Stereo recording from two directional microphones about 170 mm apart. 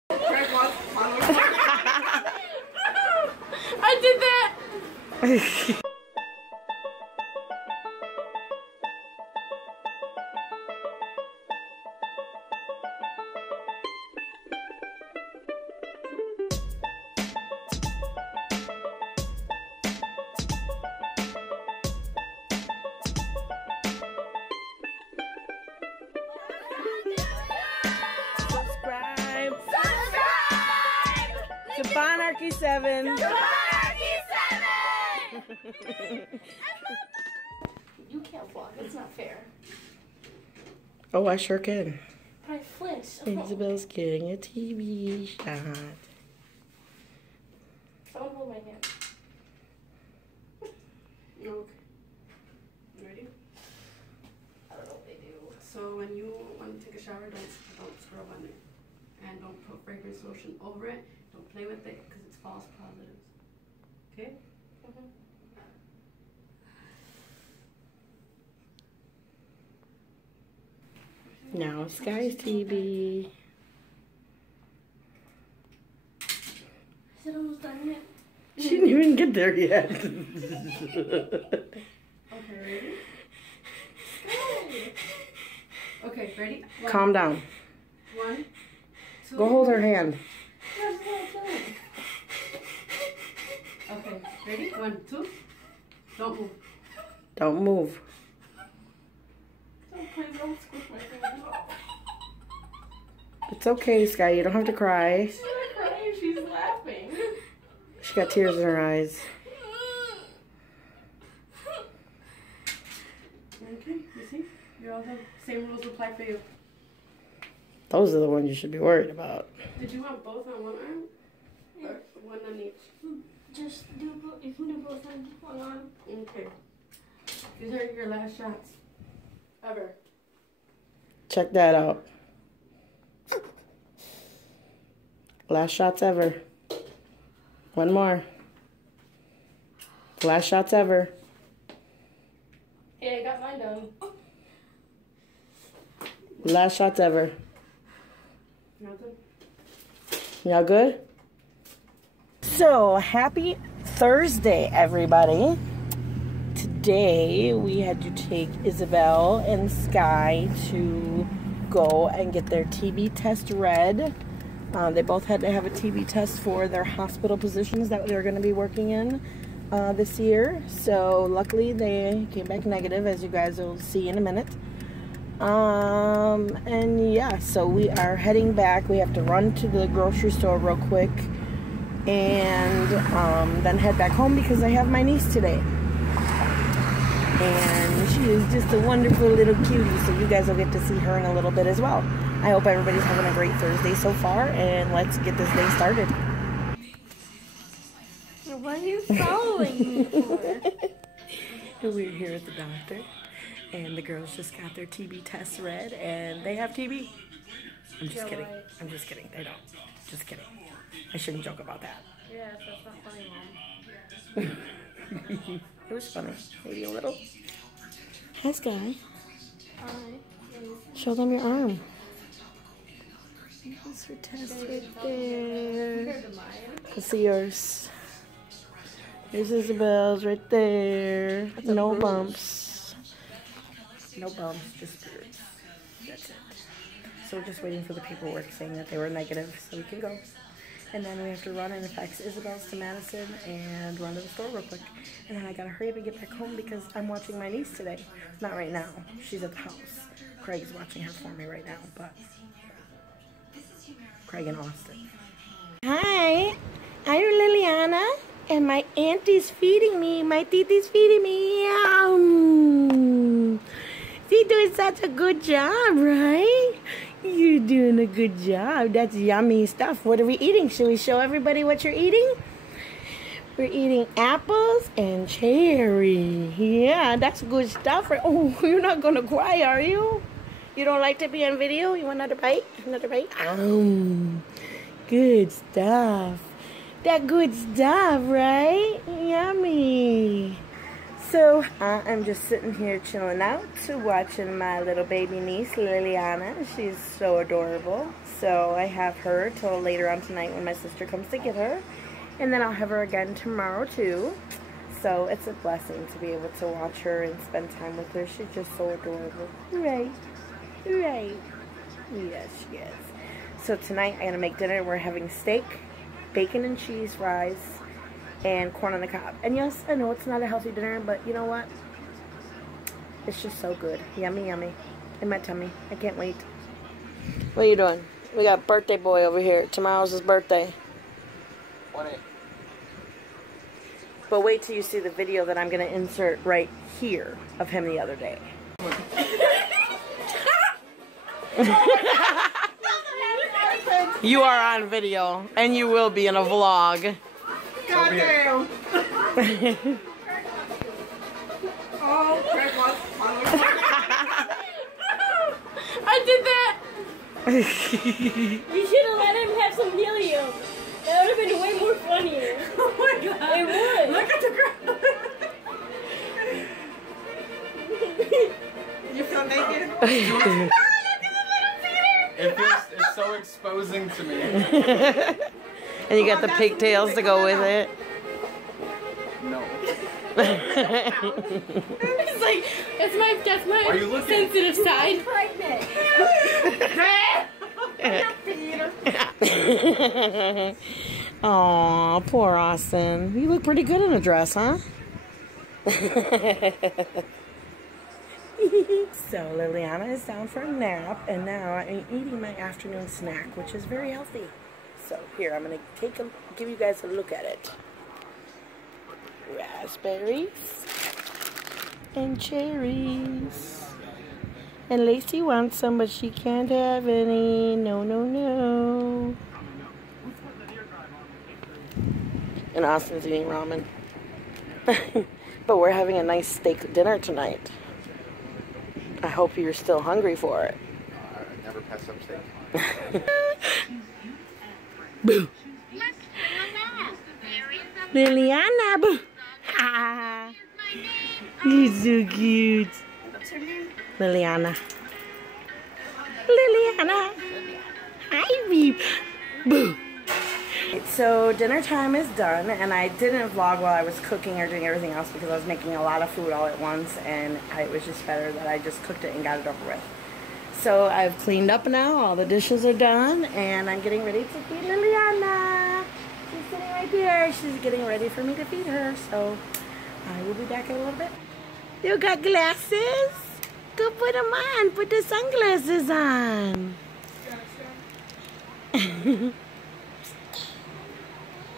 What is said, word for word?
I did that. Bonarchy seven. Bonarchy seven. You can't vlog. It's not fair. Oh, I sure can. But I flinched. Oh. Isabel's getting a T V shot. Someone hold my hand. You okay? You ready? I don't know what they do. So when you want to take a shower, don't don't scrub on it, and don't put fragrance lotion over it. Don't play with it because it's false positives. Okay? Mm-hmm. Now Sky's T V. Is it almost done yet? She didn't even get there yet. Okay, ready? Sky! Okay, ready? One. Calm down. One, two. Go hold her hand. Okay, ready? One, two. Don't move. Don't move. Don't please don't squish my fingers off. It's okay, Sky. You don't have to cry. She's not crying. She's laughing. She got tears in her eyes. Okay, you see? You all have the same rules apply for you. Those are the ones you should be worried about. Did you want both on one arm? Yeah. Or one on each? Just do both. You can do both on one arm. Okay. These are your last shots. Ever. Check that out. Last shots ever. One more. Last shots ever. Yeah, I got mine done. Last shots ever. Y'all good? Y'all good? So, happy Thursday, everybody. Today, we had to take Isabel and Sky to go and get their T B test read. Uh, they both had to have a T B test for their hospital positions that they're going to be working in uh, this year. So, luckily, they came back negative, as you guys will see in a minute. Um, and yeah, so we are heading back. We have to run to the grocery store real quick and um, then head back home because I have my niece today. And she is just a wonderful little cutie, so you guys will get to see her in a little bit as well. I hope everybody's having a great Thursday so far, and let's get this day started. What are you following me for? We're here at the doctor. And the girls just got their T B tests read, and they have T B. I'm just kidding. I'm just kidding. They don't. Just kidding. I shouldn't joke about that. Yes, that's not funny, Mom. It was funny. Maybe a little. Hi, Sky. Hi. Show them your arm. That's your test right there. Let's see yours. Here's Isabel's right there. No bumps. No bumps, just bruise. That's it. So we're just waiting for the paperwork saying that they were negative so we can go. And then we have to run and fax Isabel's to Madison and run to the store real quick. And then I gotta hurry up and get back home because I'm watching my niece today. Not right now. She's at the house. Craig's watching her for me right now, but Craig and Austin. Hi, I'm Liliana, and my auntie's feeding me. My titi's feeding me. Yum. She's doing such a good job, right? You're doing a good job. That's yummy stuff. What are we eating? Should we show everybody what you're eating? We're eating apples and cherry. Yeah, that's good stuff. Oh, you're not gonna cry, are you? You don't like to be on video? You want another bite? Another bite? Um, good stuff. That good stuff, right? Yummy. So, uh, I'm just sitting here chilling out, watching my little baby niece, Liliana. She's so adorable. So, I have her till later on tonight when my sister comes to get her. And then I'll have her again tomorrow, too. So, it's a blessing to be able to watch her and spend time with her. She's just so adorable. Right. Right. Yes, she is. So, tonight I'm going to make dinner. We're having steak, bacon and cheese fries, and corn on the cob. And yes, I know it's not a healthy dinner, but you know what? It's just so good. Yummy, yummy. In my tummy. I can't wait. What are you doing? We got birthday boy over here. Tomorrow's his birthday. twenty. But wait till you see the video that I'm going to insert right here of him the other day. You are on video, and you will be in a vlog. Goddamn. Oh, Craig wants I did that. You should have let him have some helium. That would have been way more funnier. Oh my god. It would. Look at the ground. You feel naked? Oh, look at the little feeder. It feels, it's so exposing to me. And you got the pigtails to go with it. No. It's like, that's my, that's my sensitive side. Pregnant. Aw, poor Austin. You look pretty good in a dress, huh? So Liliana is down for a nap, and now I'm eating my afternoon snack, which is very healthy. So here, I'm gonna take a, give you guys a look at it. Raspberries and cherries. And Lacey wants some, but she can't have any. No, no, no. And Austin's eating ramen. But we're having a nice steak dinner tonight. I hope you're still hungry for it. Uh, never pass up steak. Boo. Liliana, boo. Ah. You're so cute. What's her name? Liliana. Liliana. Hi, Beep. Boo. So dinner time is done, and I didn't vlog while I was cooking or doing everything else because I was making a lot of food all at once, and it was just better that I just cooked it and got it over with. So I've cleaned up now, all the dishes are done, and I'm getting ready to feed Liliana. She's sitting right here. She's getting ready for me to feed her, so I will be back in a little bit. You got glasses? Go put them on. Put the sunglasses on.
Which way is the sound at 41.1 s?
5° left (ahead or behind).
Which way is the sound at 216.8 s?
5° left (ahead or behind).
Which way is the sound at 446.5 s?
5° right (ahead or behind).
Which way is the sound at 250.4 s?
5° left (ahead or behind).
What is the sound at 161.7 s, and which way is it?
Speech, 5° right (ahead or behind).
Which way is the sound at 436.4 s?
Centre (ahead or behind).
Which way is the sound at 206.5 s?
Centre (ahead or behind).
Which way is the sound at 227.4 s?
10° right (ahead or behind).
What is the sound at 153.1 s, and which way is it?
Speech, 10° right (ahead or behind).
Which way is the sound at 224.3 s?
15° left (ahead or behind).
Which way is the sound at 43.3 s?
5° left (ahead or behind).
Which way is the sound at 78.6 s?
10° left (ahead or behind).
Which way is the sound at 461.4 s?
60° left (ahead or behind).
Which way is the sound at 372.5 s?
50° right (ahead or behind).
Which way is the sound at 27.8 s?
Centre (ahead or behind).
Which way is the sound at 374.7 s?
Centre (ahead or behind).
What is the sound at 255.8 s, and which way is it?
A child's voice, 10° right (ahead or behind).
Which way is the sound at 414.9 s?
Centre (ahead or behind).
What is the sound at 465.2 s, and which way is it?
Speech, 15° right (ahead or behind).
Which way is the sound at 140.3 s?
30° left (ahead or behind).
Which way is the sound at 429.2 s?
5° left (ahead or behind).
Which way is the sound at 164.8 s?
15° left (ahead or behind).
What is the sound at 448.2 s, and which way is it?
Music, 5° right (ahead or behind).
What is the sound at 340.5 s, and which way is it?
Music, 40° right (ahead or behind).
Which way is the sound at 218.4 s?
30° left (ahead or behind).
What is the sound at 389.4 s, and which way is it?
A woman's voice, 30° left (ahead or behind).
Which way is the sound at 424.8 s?
10° left (ahead or behind).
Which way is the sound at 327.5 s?
25° left (ahead or behind).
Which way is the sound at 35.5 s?
Centre (ahead or behind).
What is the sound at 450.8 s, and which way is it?
Speech, 5° left (ahead or behind).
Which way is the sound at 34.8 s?
10° right (ahead or behind).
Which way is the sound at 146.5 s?
35° left (ahead or behind).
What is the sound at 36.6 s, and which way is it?
Music, 15° left (ahead or behind).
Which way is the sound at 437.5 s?
10° left (ahead or behind).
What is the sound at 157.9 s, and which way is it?
Speech, centre (ahead or behind).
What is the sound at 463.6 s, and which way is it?
Speech, 5° left (ahead or behind).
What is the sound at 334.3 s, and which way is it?
Speech, 15° left (ahead or behind).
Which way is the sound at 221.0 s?
30° left (ahead or behind).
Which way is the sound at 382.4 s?
35° left (ahead or behind).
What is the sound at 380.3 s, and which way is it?
Speech, 5° left (ahead or behind).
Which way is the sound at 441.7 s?
5° right (ahead or behind).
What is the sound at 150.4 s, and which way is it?
Speech, 30° left (ahead or behind).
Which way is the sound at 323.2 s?
15° left (ahead or behind).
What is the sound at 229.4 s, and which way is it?
Speech, 10° right (ahead or behind).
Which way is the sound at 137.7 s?
30° left (ahead or behind).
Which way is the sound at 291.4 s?
10° left (ahead or behind).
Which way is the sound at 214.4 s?
Centre (ahead or behind).